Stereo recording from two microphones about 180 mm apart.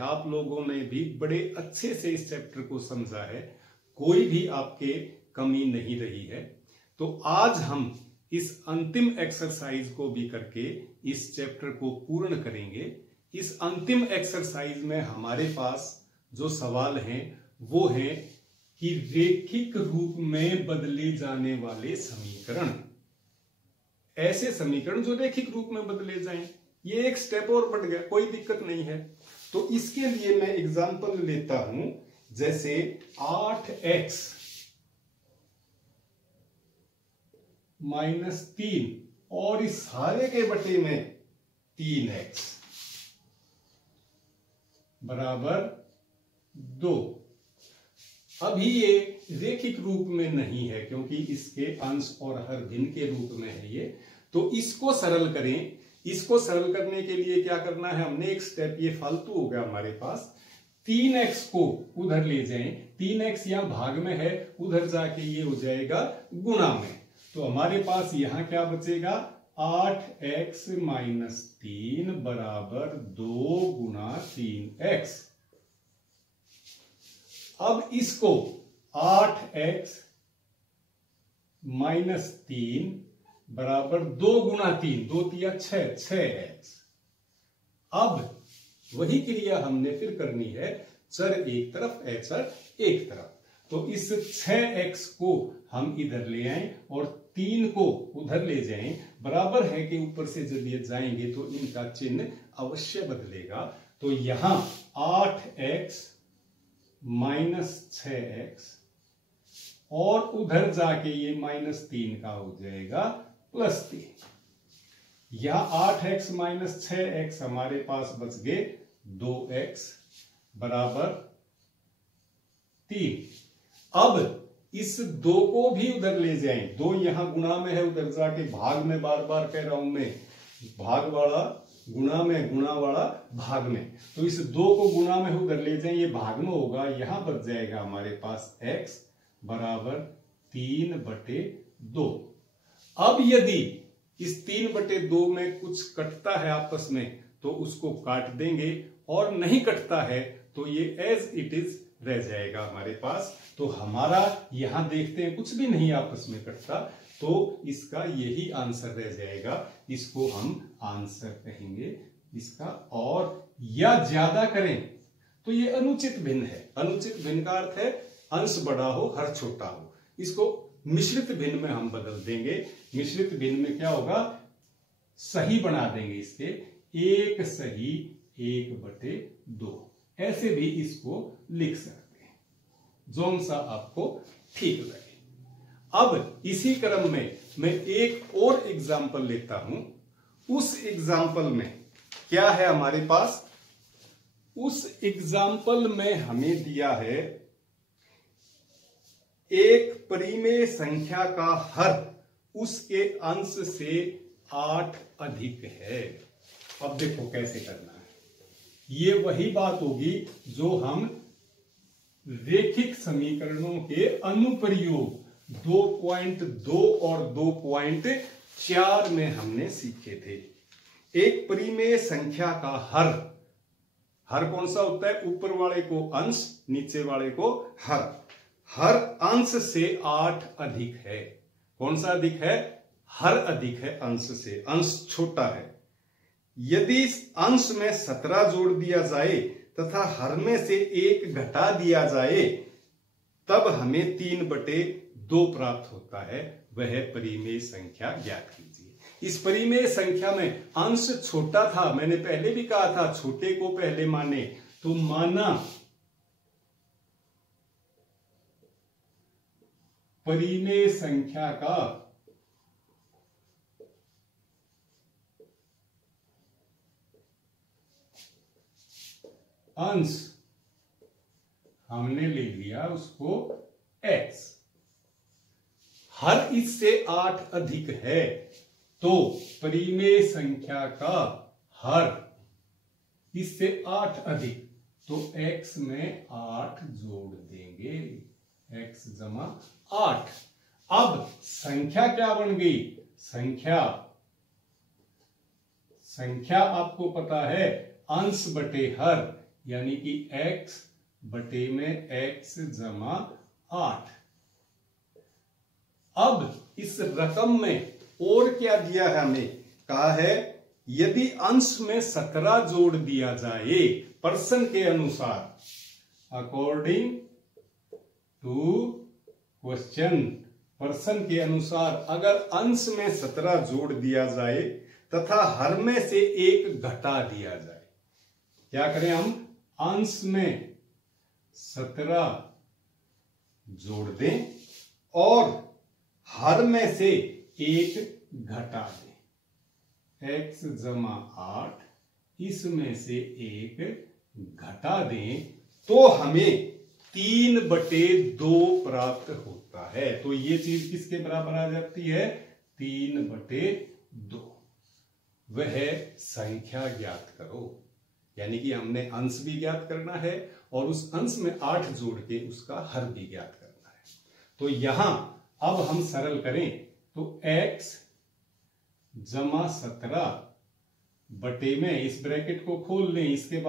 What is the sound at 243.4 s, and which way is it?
Speech, 10° right (ahead or behind).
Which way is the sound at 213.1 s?
Centre (ahead or behind).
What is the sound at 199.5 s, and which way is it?
Speech, 10° right (ahead or behind).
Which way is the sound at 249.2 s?
15° right (ahead or behind).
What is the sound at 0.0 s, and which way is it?
Speech, 10° right (ahead or behind).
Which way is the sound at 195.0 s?
40° right (ahead or behind).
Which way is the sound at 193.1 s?
25° right (ahead or behind).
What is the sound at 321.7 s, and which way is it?
Speech, 25° right (ahead or behind).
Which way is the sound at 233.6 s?
10° right (ahead or behind).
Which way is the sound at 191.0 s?
10° right (ahead or behind).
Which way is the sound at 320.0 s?
5° right (ahead or behind).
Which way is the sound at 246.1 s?
10° right (ahead or behind).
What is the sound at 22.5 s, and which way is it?
Speech, 5° right (ahead or behind).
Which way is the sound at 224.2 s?
10° right (ahead or behind).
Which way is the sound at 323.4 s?
10° right (ahead or behind).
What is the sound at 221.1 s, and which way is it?
A man's voice, 5° right (ahead or behind).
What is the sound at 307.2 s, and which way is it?
Speech, 15° right (ahead or behind).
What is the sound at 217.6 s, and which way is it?
A man's voice, 15° right (ahead or behind).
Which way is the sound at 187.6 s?
15° right (ahead or behind).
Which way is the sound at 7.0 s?
10° right (ahead or behind).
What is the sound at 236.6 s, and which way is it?
Speech, 5° right (ahead or behind).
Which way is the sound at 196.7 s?
5° right (ahead or behind).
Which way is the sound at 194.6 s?
30° right (ahead or behind).